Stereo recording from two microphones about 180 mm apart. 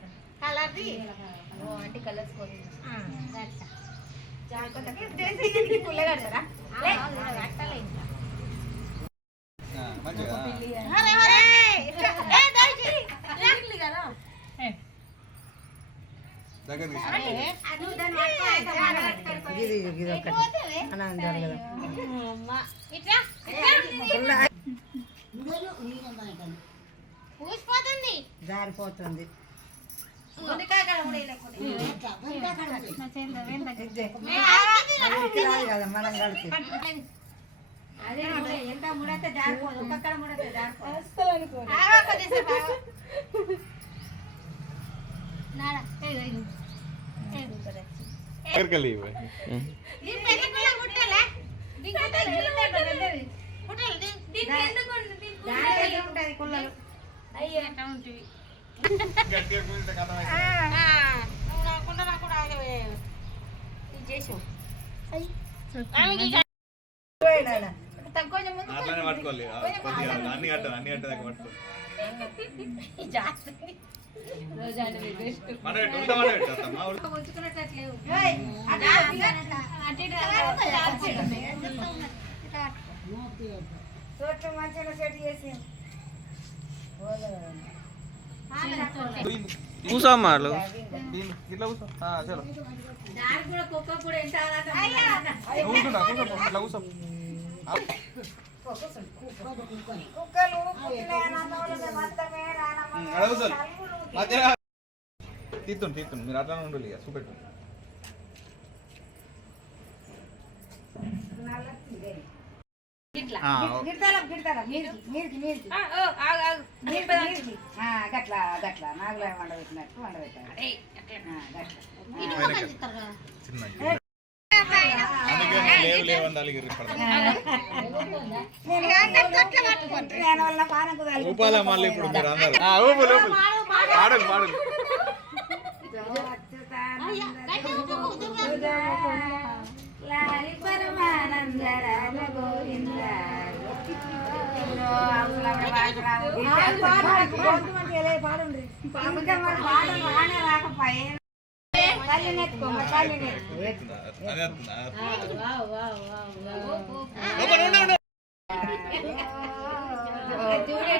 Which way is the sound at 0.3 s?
15° left (ahead or behind).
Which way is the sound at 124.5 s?
70° left (ahead or behind).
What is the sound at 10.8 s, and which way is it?
Goat, 65° left (ahead or behind).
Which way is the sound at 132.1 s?
30° right (ahead or behind).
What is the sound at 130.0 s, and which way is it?
A woman's voice, 40° right (ahead or behind).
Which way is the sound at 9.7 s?
30° right (ahead or behind).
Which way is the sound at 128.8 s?
65° left (ahead or behind).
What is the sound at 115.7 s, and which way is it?
A woman's voice, centre (ahead or behind).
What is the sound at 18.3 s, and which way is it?
A woman's voice, 75° left (ahead or behind).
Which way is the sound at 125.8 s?
35° right (ahead or behind).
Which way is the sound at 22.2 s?
60° left (ahead or behind).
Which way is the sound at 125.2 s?
30° right (ahead or behind).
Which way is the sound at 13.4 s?
90° left.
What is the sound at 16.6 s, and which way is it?
Speech, 30° right (ahead or behind).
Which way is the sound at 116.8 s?
40° right (ahead or behind).